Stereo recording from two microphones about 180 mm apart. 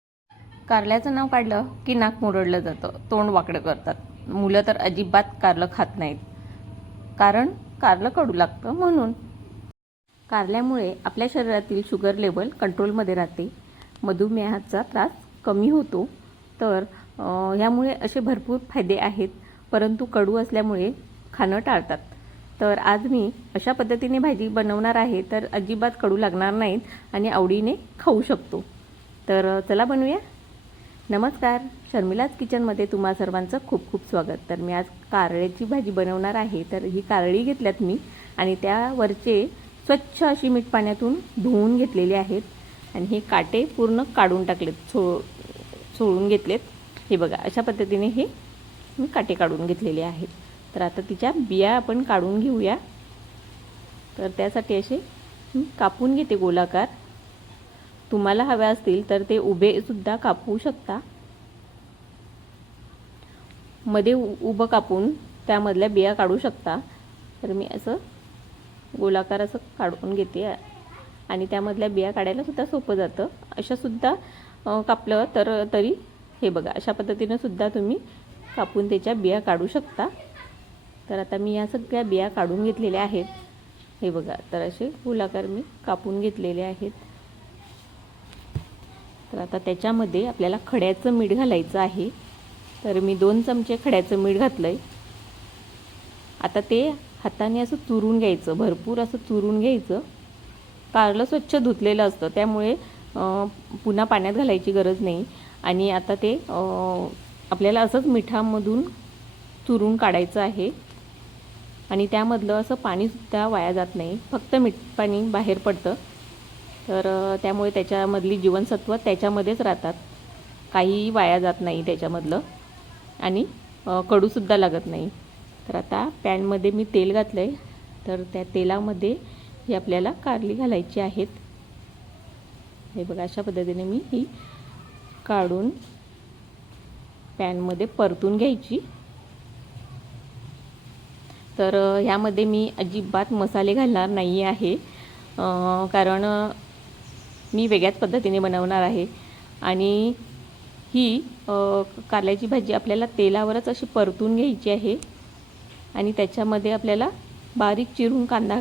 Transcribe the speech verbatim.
कारल्याचं नाव काढलं की नाक मुरडलं जातं, तोंड वाकडं करतात. मुलं तर अजिबात कारलं खात नाहीत, कारण कारलं कडू लागतं म्हणून. कारल्यामुळे आपल्या शरीरातील शुगर लेवल कंट्रोलमध्ये राहते, मधुमेहाचा त्रास कमी होतो. तर ह्यामुळे असे भरपूर फायदे आहेत, परंतु कडू असल्यामुळे खाणं टाळतात. तर आज मी अशा पद्धतीने भाजी बनवणार आहे, तर अजिबात कडू लागणार नाहीत आणि आवडीने खाऊ शकतो. तर चला बनवूया. नमस्कार, शर्मिलाज किचनमध्ये तुम्हा सर्वांचं खूप खूप स्वागत. तर मी आज कारळ्याची भाजी बनवणार आहे. तर ही कारळी घेतल्यात मी आणि त्यावरचे स्वच्छ अशी मीठ पाण्यातून धुवून घेतलेले आहेत आणि हे काटे पूर्ण काढून टाकलेत, सो सोडून घेतलेत. हे बघा, अशा पद्धतीने हे मी काटे काढून घेतलेले आहेत. तर आता तिच्या बिया आपण काढून घेऊया. तर त्यासाठी असे कापून घेते गोलाकार. तुम्हाला हव्या असतील तर ते उभे सुद्धा कापू शकता. मध्ये उभं कापून त्यामधल्या बिया काढू शकता. तर मी असं गोलाकार असं काढून घेते आणि त्यामधल्या बिया काढायला सुद्धा सोपं जातं. अशा सुद्धा कापलं तर तरी हे बघा, अशा पद्धतीने सुद्धा तुम्ही कापून त्याच्या बिया काढू शकता. तर आता मी या सगळ्या बिया काढून घेतलेल्या आहेत. हे बघा, तर असे गोलाकार मी कापून घेतलेले आहेत. तर आता त्याच्यामध्ये आपल्याला खड्याचं मीठ घालायचं आहे. तर मी दोन चमचे खड्याचं मीठ घातलं आहे. आता ते हाताने असं चुरून घ्यायचं, भरपूर असं चुरून घ्यायचं. कारलं स्वच्छ धुतलेलं असतं, त्यामुळे पुन्हा पाण्यात घालायची गरज नाही. आणि आता ते आपल्याला असंच मिठामधून चुरून काढायचं आहे आणि त्यामधलं असं पाणीसुद्धा वाया जात नाही, फक्त मीठ पाणी बाहेर पडतं. तर त्यामुळे त्याच्यामधली जीवनसत्व त्याच्यामध्येच राहतात, काही वाया जात नाही त्याच्यामधलं आणि कडूसुद्धा लागत नाही. तर आता पॅनमध्ये मी तेल घातलं आहे. तर त्या तेलामध्ये ही आपल्याला कारली घालायची आहेत. हे बघा, अशा पद्धतीने मी ही काढून पॅनमध्ये परतून घ्यायची. तर ह्यामध्ये मी अजिबात मसाले घालणार नाही आहे, कारण मी वेगळ्याच पद्धतीने बनवणार आहे. आणि ही कारल्याची भाजी आपल्याला तेलावरच अशी परतून घ्यायची आहे आणि त्याच्यामध्ये आपल्याला बारीक चिरून कांदा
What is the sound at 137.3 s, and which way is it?
A woman's voice, 5° right (ahead or behind).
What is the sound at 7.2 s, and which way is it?
A woman's voice, 15° right (ahead or behind).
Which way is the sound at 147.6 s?
Centre (ahead or behind).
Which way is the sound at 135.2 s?
5° right (ahead or behind).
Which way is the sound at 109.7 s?
5° right (ahead or behind).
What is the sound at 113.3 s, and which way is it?
Speech, 5° right (ahead or behind).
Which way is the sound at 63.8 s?
5° right (ahead or behind).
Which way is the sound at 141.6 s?
Centre (ahead or behind).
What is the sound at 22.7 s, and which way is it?
A woman's voice, 10° right (ahead or behind).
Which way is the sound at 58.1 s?
5° right (ahead or behind).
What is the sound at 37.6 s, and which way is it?
A woman's voice, 10° right (ahead or behind).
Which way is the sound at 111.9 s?
5° right (ahead or behind).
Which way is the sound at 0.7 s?
15° right (ahead or behind).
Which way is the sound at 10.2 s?
15° right (ahead or behind).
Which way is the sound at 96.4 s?
Centre (ahead or behind).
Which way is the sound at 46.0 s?
5° right (ahead or behind).